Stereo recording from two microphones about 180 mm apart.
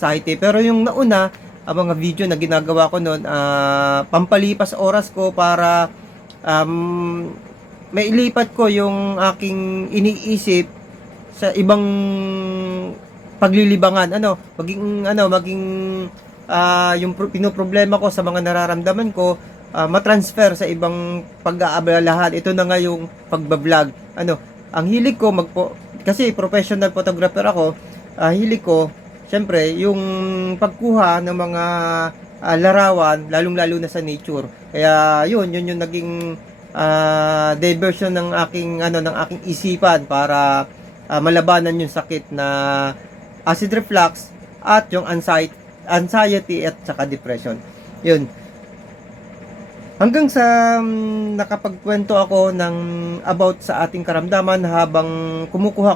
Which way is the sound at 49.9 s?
20° right (ahead or behind).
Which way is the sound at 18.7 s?
15° right (ahead or behind).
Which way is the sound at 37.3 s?
15° right (ahead or behind).